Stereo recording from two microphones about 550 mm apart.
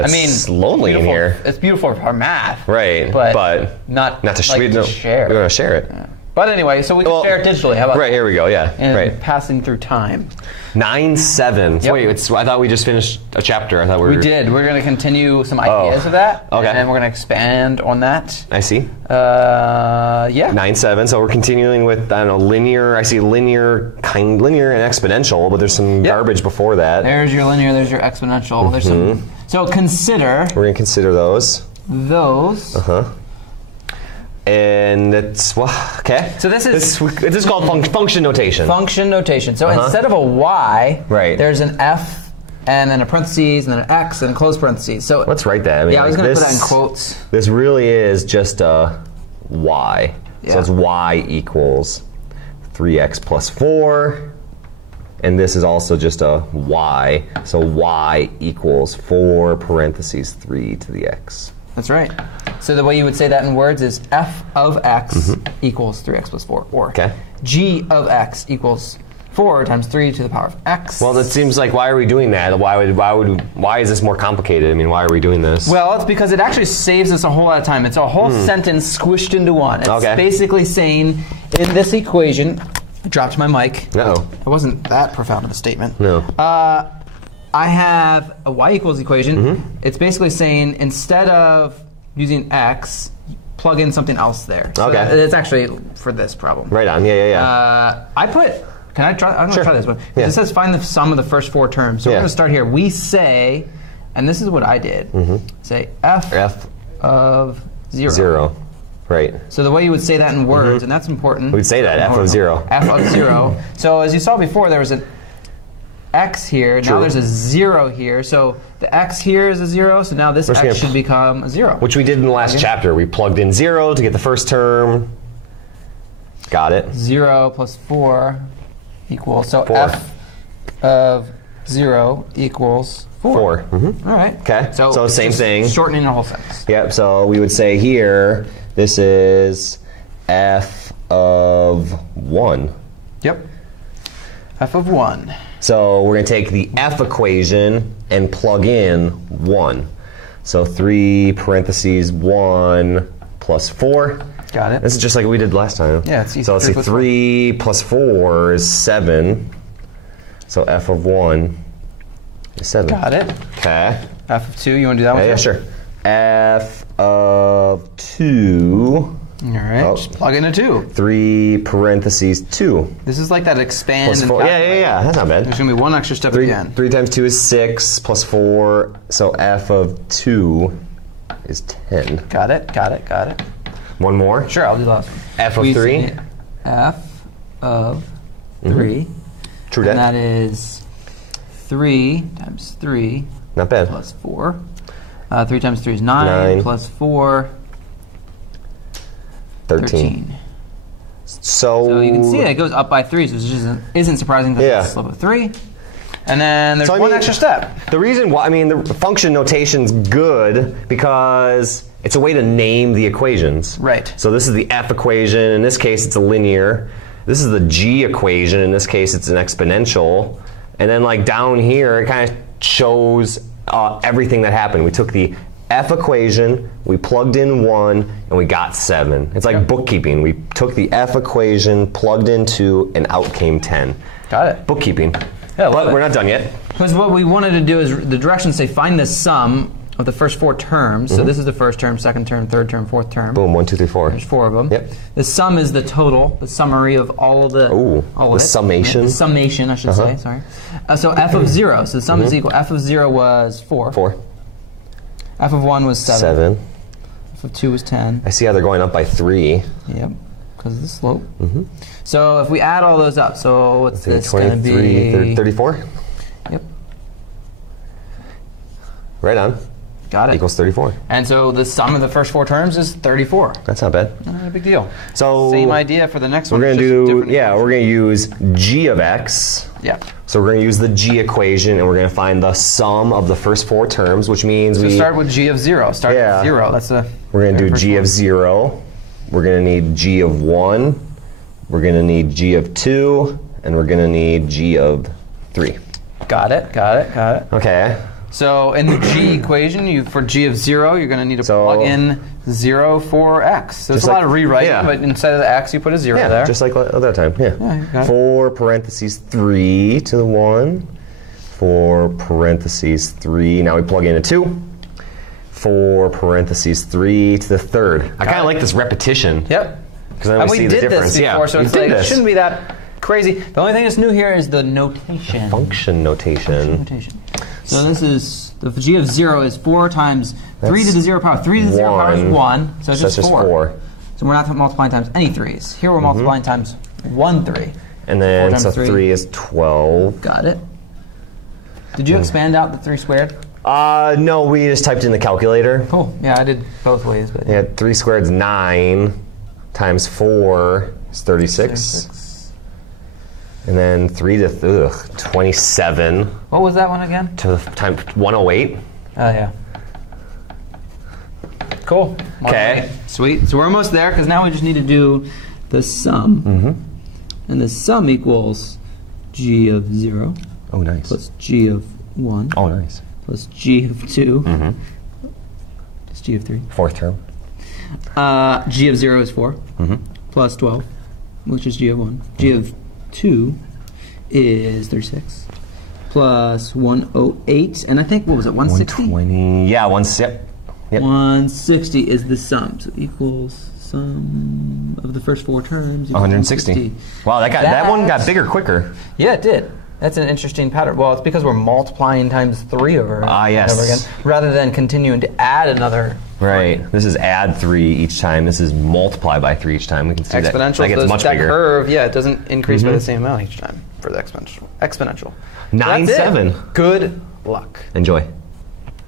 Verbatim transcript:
I mean, it's lonely in here. It's beautiful for math. Right, but, but not, not to, like, we, to no, share. We're going to share it. Yeah. But anyway, so we can well, share it digitally. How about right, that? Here we go, yeah. And right. passing through time. nine seven. Yep. Wait, it's, I thought we just finished a chapter. I thought we were... We did. We're going to continue some ideas oh. of that. Okay. And then we're going to expand on that. I see. Uh, yeah. nine seven. So we're continuing with, I don't know, linear. I see linear, kind, linear and exponential, but there's some yep. garbage before that. There's your linear, there's your exponential. Mm-hmm. There's some. So consider... We're going to consider those. Those. Uh-huh. And it's, well, okay. So this is this, this is called func function notation. Function notation. So uh-huh. instead of a y, right. there's an f, and then a parentheses, and then an x, and a close parentheses. So let's write that. I mean, yeah, I was like going to put that in quotes. This really is just a y. Yeah. So it's y equals three x plus four. And this is also just a y. So y equals four parentheses three to the x. That's right. So the way you would say that in words is f of x mm-hmm. equals three x plus four. Or okay. g of x equals four times three to the power of x. Well, that seems like, why are we doing that? Why would, why would, why is this more complicated? I mean, why are we doing this? Well, it's because it actually saves us a whole lot of time. It's a whole mm. sentence squished into one. It's okay. basically saying, in this equation, I dropped my mic. Uh-oh. It wasn't that profound of a statement. No. Uh, I have a y equals equation. Mm-hmm. It's basically saying, instead of using x, plug in something else there. So okay. It's actually for this problem. Right on, yeah, yeah, yeah. Uh, I put, can I try, I'm gonna sure. try this one. Yeah. It says find the sum of the first four terms. So yeah. we're gonna start here. We say, and this is what I did, mm-hmm. say f, f of zero. Zero, right. So the way you would say that in words, mm-hmm. and that's important. We'd say that, f of zero. F of zero. So as you saw before, there was an x here, True. Now there's a zero here, so the x here is a zero, so now this We're x should become a zero. Which we did in the last okay. chapter. We plugged in zero to get the first term. Got it. Zero plus four equals, so four. F of zero equals four. Four. Mm-hmm. All right. Okay, so, so same thing. Shortening the whole sentence. Yep, so we would say here, this is f of one. Yep, f of one. So we're going to take the f equation and plug in one. So three parentheses one plus four. Got it. This is just like we did last time. Yeah, it's easy. So let's see, three plus four is seven. So f of one is seven. Got it. Okay. F of two, you want to do that one? Yeah, yeah, sure. F of two. All right, oh. just plug in a two. Three parentheses two. This is like that expand plus and four. Yeah, yeah, yeah, that's not bad. There's gonna be one extra step three, again. Three times two is six, plus four, so f of two is ten. Got it, got it, got it. One more? Sure, I'll do the last one. F of we three? F of mm-hmm. three. True and that is three times three. Not bad. Plus four. Uh, three times three is nine, nine. Plus four. thirteen. thirteen. So, so you can see that it goes up by three, so it isn't, isn't surprising that yeah. it's a slope of three. And then there's so, one I mean, extra step. The reason why, I mean, the function notation's good because It's a way to name the equations. Right. So this is the F equation. In this case, it's a linear. This is the G equation. In this case, it's an exponential. And then like down here, it kind of shows uh, everything that happened. We took the F equation, we plugged in one, and we got seven. It's like yep. bookkeeping. We took the F equation, plugged in two, and out came ten. Got it. Bookkeeping. Yeah, but it. We're not done yet. Because what we wanted to do is the directions say find the sum of the first four terms. Mm-hmm. So this is the first term, second term, third term, fourth term. Boom, one, two, three, four. There's four of them. Yep. The sum is the total, the summary of all of the. Ooh, all the of summation. It. The summation, I should uh-huh. say. Sorry. Uh, so f of zero. So the sum mm-hmm. is equal. F of zero was four. Four. F of one was seven. Seven. F of two was ten. I see how they're going up by three. Yep. Because of the slope. Mm-hmm. So if we add all those up, so what's this going to be? thirty-four. Yep. Right on. Got it. Equals thirty-four. And so the sum of the first four terms is thirty-four. That's not bad. Not a big deal. So same idea for the next one. We're going to do, yeah, we're going to use g of x. Yeah. So we're going to use the g equation, and we're going to find the sum of the first four terms, which means so we start with g of zero. Start yeah. with zero. That's a. We're going to do g one. of zero. We're going to need g of one. We're going to need g of two, and we're going to need g of three. Got it. Got it. Got it. Okay. So in the g equation, you for g of zero, you're going to need to so plug in zero for x. So there's a like, lot of rewriting, yeah. but instead of the x, you put a zero yeah, there. Just like that time. Yeah. yeah for parentheses three to the one. For parentheses three. Now we plug in a two. For parentheses three to the third. I kind of like this repetition. Yep. Because then we, we see the difference. This before, yeah. So it's like, it shouldn't be that crazy. The only thing that's new here is the notation. The function notation. Function notation. So this is, the g of zero is four times that's three to the zero power. three to the zero power is one, so it's so just, just four. four. So we're not multiplying times any threes. Here we're mm-hmm. multiplying times one three. And then, so three. three is twelve. Got it. Did you mm. expand out the three squared? Uh, no, we just typed in the calculator. Cool. Yeah, I did both ways. But yeah, three squared is nine times four is thirty-six. thirty-six. And then three to th ugh, twenty-seven. What was that one again? To the time one oh eight. Oh yeah. Cool. Okay. Sweet. So we're almost there because now we just need to do the sum. Mm-hmm. And the sum equals g of zero. Oh, nice. Plus g of one. Oh, nice. Plus g of two. Mm-hmm. Plus g of three. Fourth term. Uh, g of zero is four. Mm-hmm. Plus twelve, which is g of one. G mm-hmm. of two is thirty-six plus one oh eight, and I think what was it, one sixty? one twenty. Yeah, one sixty. Yep. one sixty is the sum, so equals sum of the first four terms. one hundred sixty. Wow, that got that, that one got bigger quicker. Yeah, it did. That's an interesting pattern. Well, it's because we're multiplying times three over ah, yes. and over again, rather than continuing to add another. Right. Three. This is add three each time. This is multiply by three each time. We can see exponential, that, that gets much that bigger. Curve, yeah, it doesn't increase mm-hmm. by the same amount each time for the exponential. Exponential. Nine so seven. Good luck. Enjoy.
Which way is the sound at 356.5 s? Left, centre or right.
Left.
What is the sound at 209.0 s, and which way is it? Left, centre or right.
Speech, right.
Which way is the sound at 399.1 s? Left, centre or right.
Left.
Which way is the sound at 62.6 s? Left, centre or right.
Left.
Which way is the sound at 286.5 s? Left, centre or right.
Left.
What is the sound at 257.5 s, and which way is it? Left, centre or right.
Speech, left.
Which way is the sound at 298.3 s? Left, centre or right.
Left.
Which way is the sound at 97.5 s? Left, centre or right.
Left.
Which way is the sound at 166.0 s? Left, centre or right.
Right.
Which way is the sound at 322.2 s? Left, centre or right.
Left.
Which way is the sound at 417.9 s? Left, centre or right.
Right.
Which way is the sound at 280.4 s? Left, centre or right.
Right.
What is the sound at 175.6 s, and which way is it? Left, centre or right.
Speech, left.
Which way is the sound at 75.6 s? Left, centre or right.
Left.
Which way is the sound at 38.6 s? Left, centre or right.
Left.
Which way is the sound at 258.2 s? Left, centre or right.
Right.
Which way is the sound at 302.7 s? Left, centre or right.
Left.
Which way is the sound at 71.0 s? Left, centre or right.
Right.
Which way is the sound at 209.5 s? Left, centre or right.
Right.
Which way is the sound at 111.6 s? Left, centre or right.
Right.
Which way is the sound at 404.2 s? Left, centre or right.
Left.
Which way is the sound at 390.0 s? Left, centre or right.
Right.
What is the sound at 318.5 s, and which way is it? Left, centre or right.
Speech, right.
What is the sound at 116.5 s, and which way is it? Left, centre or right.
Speech, left.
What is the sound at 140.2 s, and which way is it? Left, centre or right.
Speech, centre.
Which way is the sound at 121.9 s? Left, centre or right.
Right.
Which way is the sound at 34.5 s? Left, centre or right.
Right.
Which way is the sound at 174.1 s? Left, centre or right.
Right.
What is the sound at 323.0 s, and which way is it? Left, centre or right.
Speech, left.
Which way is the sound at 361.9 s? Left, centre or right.
Left.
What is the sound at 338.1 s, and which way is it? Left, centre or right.
Speech, right.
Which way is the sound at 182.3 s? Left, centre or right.
Left.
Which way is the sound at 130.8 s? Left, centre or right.
Left.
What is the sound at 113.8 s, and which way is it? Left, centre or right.
Speech, left.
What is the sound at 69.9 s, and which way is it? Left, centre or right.
Speech, left.